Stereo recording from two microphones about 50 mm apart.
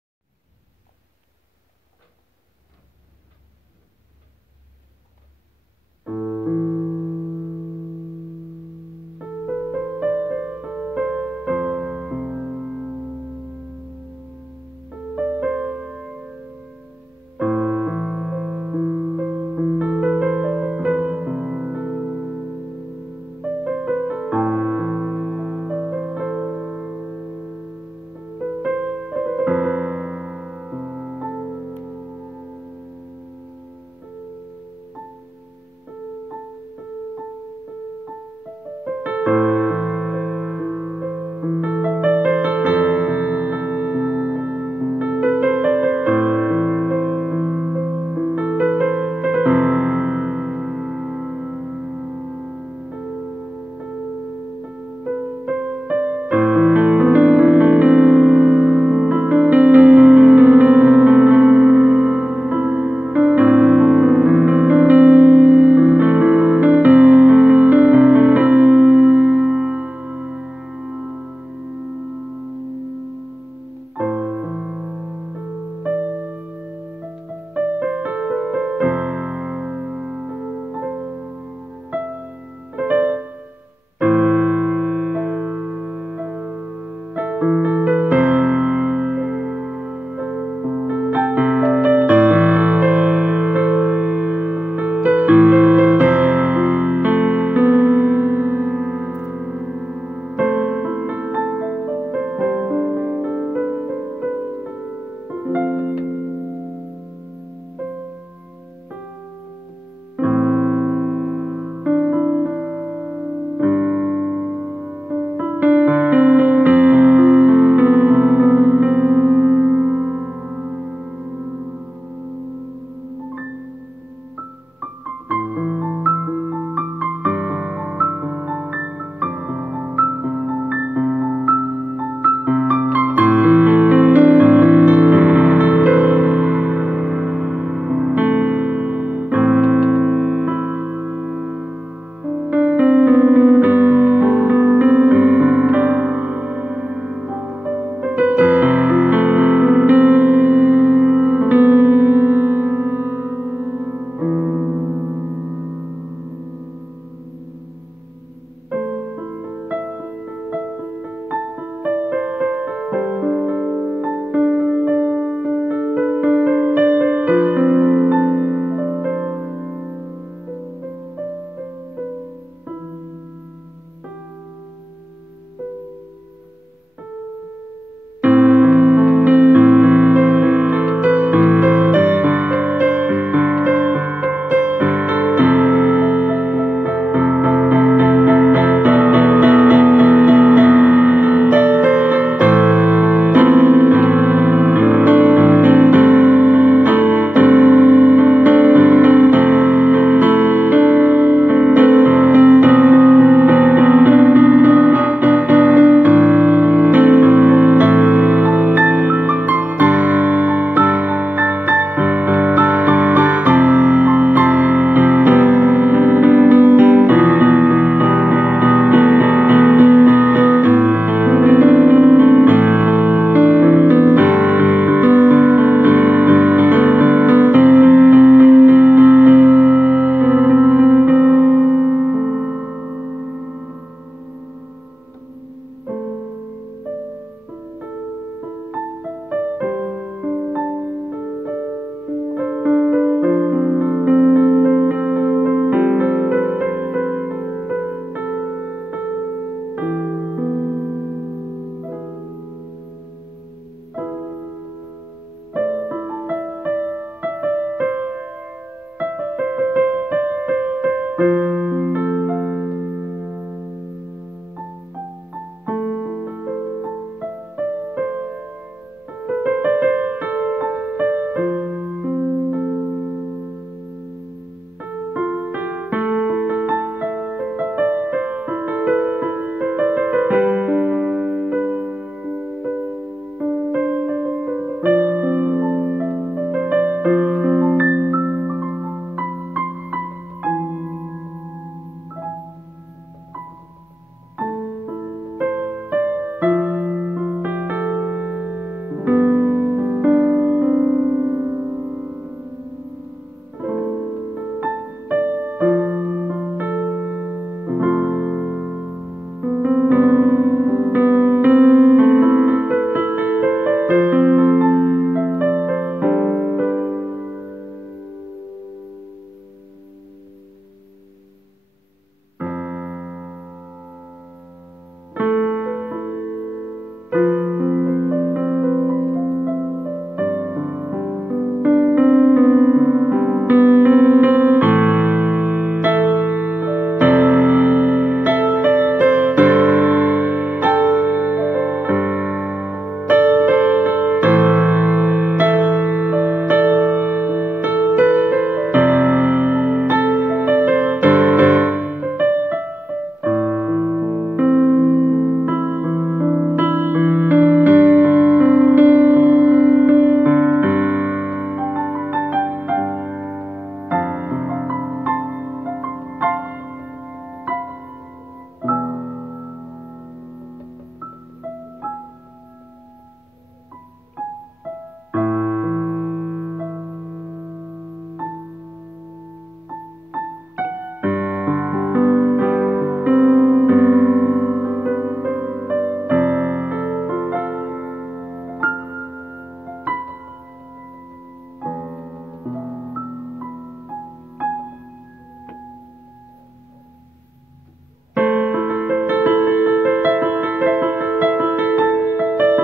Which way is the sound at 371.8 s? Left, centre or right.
Right.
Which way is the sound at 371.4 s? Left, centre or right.
Right.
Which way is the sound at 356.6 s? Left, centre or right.
Right.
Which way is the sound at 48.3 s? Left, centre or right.
Right.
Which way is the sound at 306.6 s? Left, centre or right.
Right.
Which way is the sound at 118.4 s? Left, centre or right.
Right.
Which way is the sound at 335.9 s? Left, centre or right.
Right.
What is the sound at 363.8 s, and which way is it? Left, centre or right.
Music, right.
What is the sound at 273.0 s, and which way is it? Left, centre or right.
Music, centre.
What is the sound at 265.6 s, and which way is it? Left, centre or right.
Keyboard, right.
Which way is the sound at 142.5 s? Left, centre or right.
Right.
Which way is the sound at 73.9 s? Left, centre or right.
Centre.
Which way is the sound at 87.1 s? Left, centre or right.
Right.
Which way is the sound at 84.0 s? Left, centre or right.
Right.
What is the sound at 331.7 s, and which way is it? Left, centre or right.
Piano, right.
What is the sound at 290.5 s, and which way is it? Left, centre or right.
Music, right.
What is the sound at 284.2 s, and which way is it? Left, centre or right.
Music, right.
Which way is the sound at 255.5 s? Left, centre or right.
Right.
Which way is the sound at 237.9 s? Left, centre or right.
Right.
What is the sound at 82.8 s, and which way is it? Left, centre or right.
Music, right.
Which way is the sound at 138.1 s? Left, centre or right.
Right.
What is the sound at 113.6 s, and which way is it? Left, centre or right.
Music, right.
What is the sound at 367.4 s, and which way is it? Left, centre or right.
Music, right.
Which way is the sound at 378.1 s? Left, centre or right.
Right.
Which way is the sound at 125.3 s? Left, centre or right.
Right.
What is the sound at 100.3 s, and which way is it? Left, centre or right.
Music, right.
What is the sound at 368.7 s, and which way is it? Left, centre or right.
Music, centre.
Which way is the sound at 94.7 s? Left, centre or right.
Right.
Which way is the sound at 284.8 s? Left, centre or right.
Right.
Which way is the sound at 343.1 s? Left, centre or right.
Right.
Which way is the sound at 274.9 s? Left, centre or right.
Right.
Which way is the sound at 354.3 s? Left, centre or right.
Right.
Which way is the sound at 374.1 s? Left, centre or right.
Right.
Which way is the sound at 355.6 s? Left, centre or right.
Right.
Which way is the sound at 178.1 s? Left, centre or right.
Right.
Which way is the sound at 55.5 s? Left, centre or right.
Centre.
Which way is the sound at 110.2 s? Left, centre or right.
Right.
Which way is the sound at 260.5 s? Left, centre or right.
Right.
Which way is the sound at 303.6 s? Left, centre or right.
Right.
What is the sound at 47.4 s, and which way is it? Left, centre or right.
Music, centre.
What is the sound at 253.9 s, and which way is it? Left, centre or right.
Music, right.